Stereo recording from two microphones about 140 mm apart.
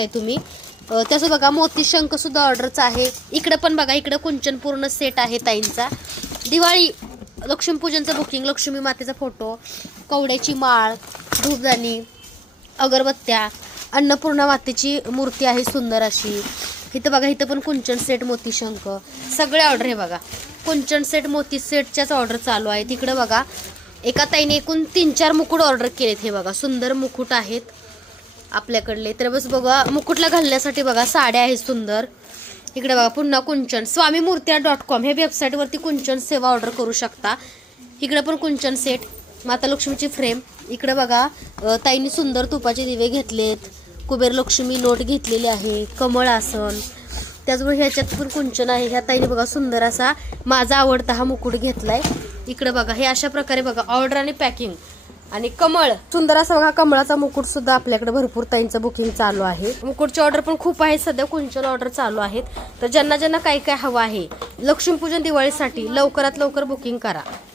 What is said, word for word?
तुम्ही तसं बघा मोती शंख सुद्धा ऑर्डरचा आहे. इकडे पण बघा, इकडे कुंचन पूर्ण सेट आहे ताईंचा. दिवाळी लक्ष्मीपूजनचं बुकिंग, लक्ष्मी मातेचा फोटो, कवड्याची माळ, धूपदाणी, अगरबत्त्या, अन्नपूर्णा मातेची मूर्ती आहे सुंदर अशी. इथं बघा, इथं पण कुंचन सेट मोती शंख सगळे ऑर्डर आहे बघा. कुंचन सेट मोती सेटच्याच ऑर्डर चालू आहे. तिकडे बघा एका ताईने एकूण तीन चार मुकुट ऑर्डर केलेत. हे बघा सुंदर मुकुट आहेत आपल्याकडले. तर बस बघा मुकुटला घालण्यासाठी बघा साड्या आहेत सुंदर. इकडे बघा पुन्हा कुंचन, स्वामी मूर्त्या डॉट कॉम हे वेबसाईटवरती कुंचन सेवा ऑर्डर करू शकता. इकडे पण कुंचन सेट, माता लक्ष्मीची फ्रेम. इकडे बघा ताईंनी सुंदर तुपाचे दिवे घेतलेत, कुबेर लक्ष्मी नोट घेतलेली आहे, कमळ आसन. त्याचबरोबर ह्याच्यात पण कुंचन आहे. ह्या ताईने बघा सुंदर असा माझा आवडता हा मुकुट घेतलाय. इकडे बघा हे अशा प्रकारे बघा ऑर्डर आणि पॅकिंग. आणि कमळ सुंदर असा बघा कमळाचा मुकुट सुद्धा आपल्याकडे भरपूर ताईंचं बुकिंग चालू आहे. मुकुटची ऑर्डर पण खूप आहेत सध्या, कुंचन ऑर्डर चालू आहेत. तर ज्यांना ज्यांना काय काय हवं आहे लक्ष्मीपूजन दिवाळीसाठी लवकरात लवकर बुकिंग करा.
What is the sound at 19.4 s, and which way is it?
A woman's voice, 5° left (ahead or behind).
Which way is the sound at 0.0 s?
35° left (ahead or behind).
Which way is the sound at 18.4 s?
25° left (ahead or behind).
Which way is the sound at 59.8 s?
5° right (ahead or behind).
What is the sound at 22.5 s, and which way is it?
A woman's voice, 10° left (ahead or behind).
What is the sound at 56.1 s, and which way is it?
A woman's voice, 20° left (ahead or behind).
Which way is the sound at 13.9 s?
20° left (ahead or behind).